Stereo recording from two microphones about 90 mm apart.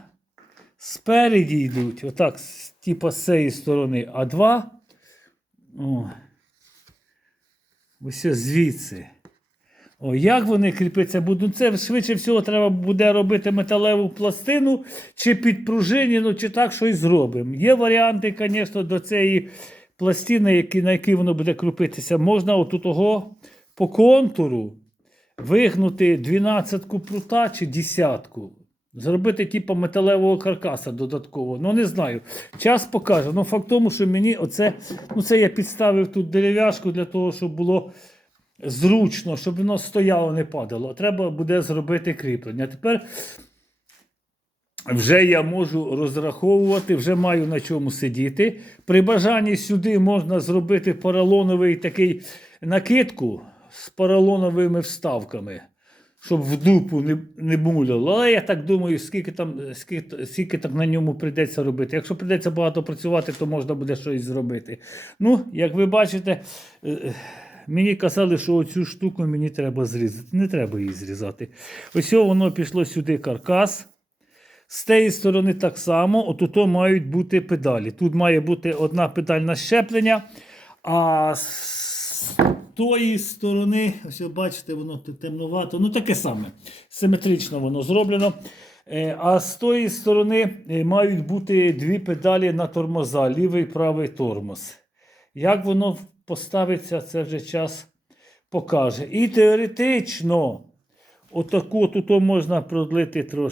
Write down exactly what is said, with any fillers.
спереді йдуть, отак, типу з цієї сторони, а два, о, ось звідси. О, як вони кріпиться будуть? Це швидше всього треба буде робити металеву пластину, чи підпружинену, чи так щось зробимо. Є варіанти, звісно, до цієї пластини, які, на якій воно буде кріпитися. Можна отут того по контуру вигнути дванадцятку прута чи десятку. Зробити типу металевого каркаса додатково. Ну, не знаю. Час покаже. Ну, факт тому, що мені оце, ну, це я підставив тут дерев'яшку для того, щоб було зручно, щоб воно стояло, не падало. Треба буде зробити кріплення. Тепер вже я можу розраховувати, вже маю на чому сидіти. При бажанні сюди можна зробити поролоновий такий накидку з поролоновими вставками, щоб в дупу не, не муляло. Але я так думаю, скільки там, скільки, скільки так на ньому прийдеться робити. Якщо прийдеться багато працювати, то можна буде щось зробити. Ну, як ви бачите, мені казали, що оцю штуку мені треба зрізати. Не треба її зрізати. Ось воно пішло сюди каркас. З тієї сторони так само. Отут мають бути педалі. Тут має бути одна педаль на щеплення, а з тої сторони, ось бачите, воно темнувато, ну таке саме, симетрично воно зроблено. А з тої сторони мають бути дві педалі на тормоза, лівий і правий тормоз. Як воно поставиться, це вже час покаже. І теоретично, отаку тут можна продлити трошки.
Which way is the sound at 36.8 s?
15° left (ahead or behind).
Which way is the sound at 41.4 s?
20° left (ahead or behind).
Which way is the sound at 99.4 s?
35° left (ahead or behind).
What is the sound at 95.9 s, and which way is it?
Speech, 15° left (ahead or behind).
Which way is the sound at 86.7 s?
85° left.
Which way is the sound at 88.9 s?
5° right (ahead or behind).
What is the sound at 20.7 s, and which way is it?
Speech, 15° left (ahead or behind).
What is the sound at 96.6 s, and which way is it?
Speech, 35° left (ahead or behind).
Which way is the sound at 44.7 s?
20° left (ahead or behind).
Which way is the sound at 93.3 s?
5° left (ahead or behind).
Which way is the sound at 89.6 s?
30° left (ahead or behind).